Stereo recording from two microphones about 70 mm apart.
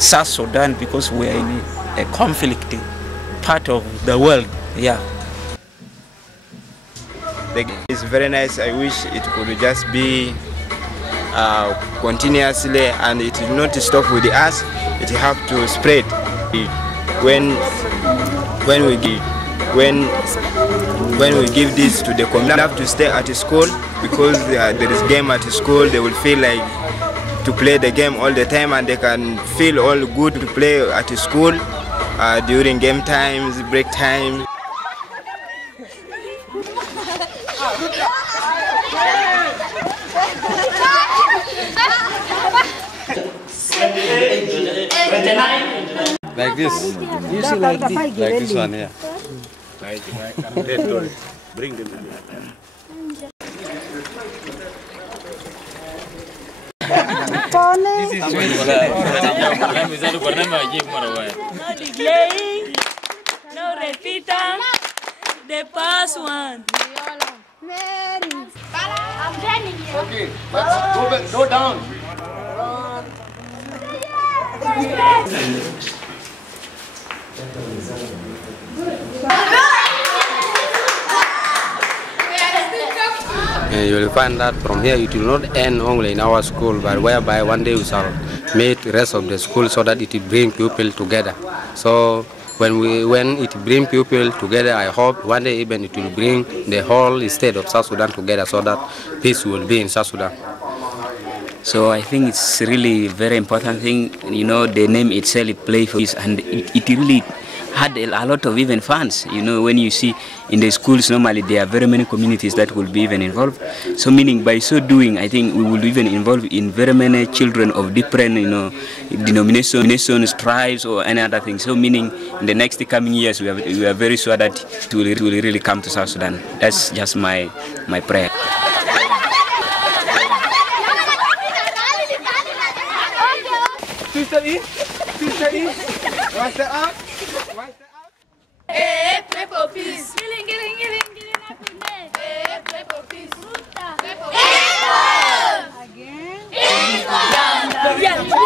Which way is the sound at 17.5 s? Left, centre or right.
Left.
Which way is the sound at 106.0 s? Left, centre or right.
Centre.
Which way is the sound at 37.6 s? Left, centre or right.
Centre.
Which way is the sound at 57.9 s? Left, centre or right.
Left.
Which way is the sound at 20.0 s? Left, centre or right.
Left.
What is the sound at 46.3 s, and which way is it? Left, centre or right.
Speech, centre.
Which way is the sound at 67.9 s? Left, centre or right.
Left.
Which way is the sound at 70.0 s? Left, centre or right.
Centre.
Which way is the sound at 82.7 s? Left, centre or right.
Centre.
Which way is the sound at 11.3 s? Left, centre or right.
Centre.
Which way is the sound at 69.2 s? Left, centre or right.
Centre.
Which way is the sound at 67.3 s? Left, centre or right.
Left.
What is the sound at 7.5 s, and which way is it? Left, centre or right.
Speech, centre.